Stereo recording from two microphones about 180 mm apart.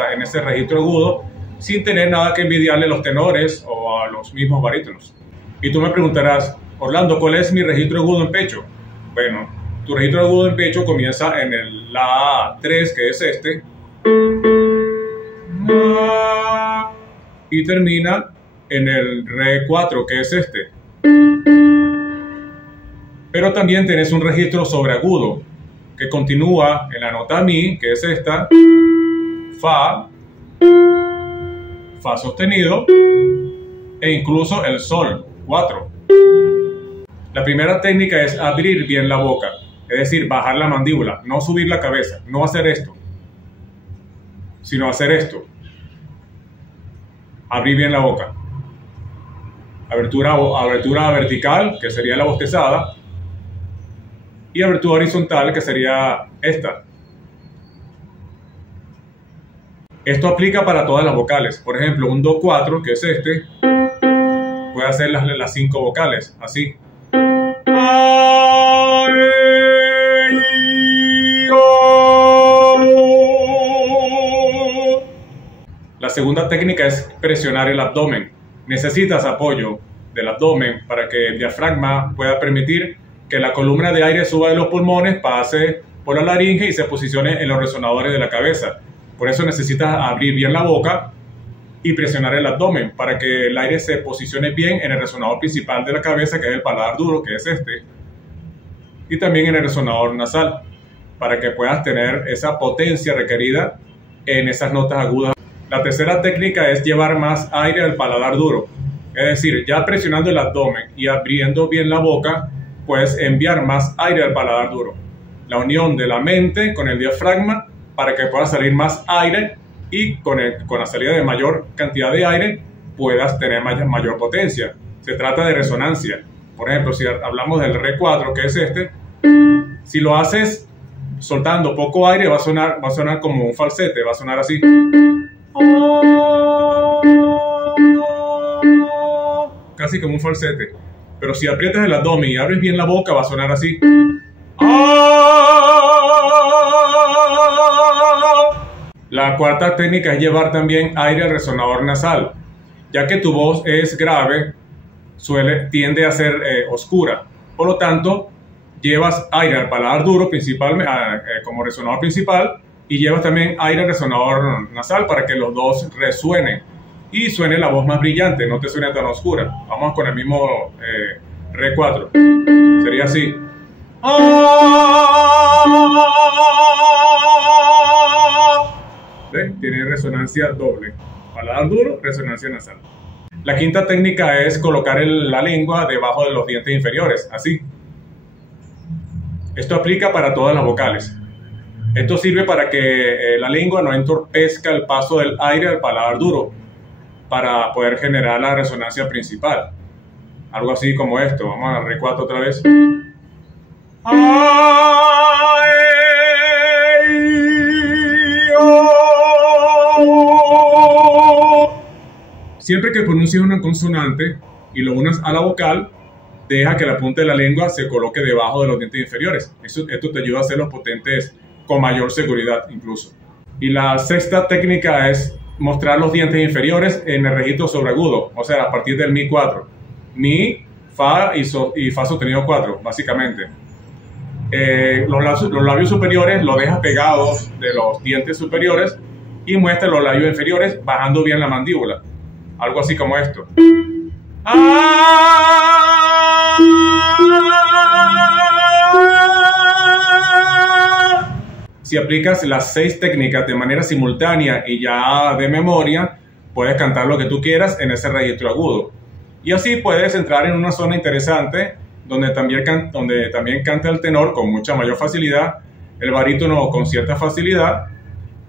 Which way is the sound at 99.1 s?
5° left (ahead or behind).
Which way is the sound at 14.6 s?
35° right (ahead or behind).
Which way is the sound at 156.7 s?
5° left (ahead or behind).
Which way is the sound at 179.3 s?
5° left (ahead or behind).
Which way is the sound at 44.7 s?
5° left (ahead or behind).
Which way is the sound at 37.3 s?
5° left (ahead or behind).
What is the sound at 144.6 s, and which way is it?
Music, 5° left (ahead or behind).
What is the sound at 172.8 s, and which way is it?
A man's voice, 5° left (ahead or behind).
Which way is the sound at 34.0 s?
5° left (ahead or behind).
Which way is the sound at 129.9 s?
5° left (ahead or behind).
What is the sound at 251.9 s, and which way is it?
Speech, 5° left (ahead or behind).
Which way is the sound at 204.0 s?
5° left (ahead or behind).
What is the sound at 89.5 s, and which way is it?
A man's voice, 5° left (ahead or behind).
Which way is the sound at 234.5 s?
10° left (ahead or behind).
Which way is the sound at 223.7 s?
10° left (ahead or behind).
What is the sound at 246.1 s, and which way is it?
Music, 5° left (ahead or behind).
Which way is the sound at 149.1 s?
5° left (ahead or behind).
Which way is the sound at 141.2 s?
5° left (ahead or behind).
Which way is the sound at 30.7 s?
35° left (ahead or behind).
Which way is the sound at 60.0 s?
5° left (ahead or behind).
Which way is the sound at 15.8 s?
5° left (ahead or behind).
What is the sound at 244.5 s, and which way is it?
Speech, 5° left (ahead or behind).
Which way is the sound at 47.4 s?
5° left (ahead or behind).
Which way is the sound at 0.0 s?
5° left (ahead or behind).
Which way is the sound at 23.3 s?
5° left (ahead or behind).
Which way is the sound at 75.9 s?
5° left (ahead or behind).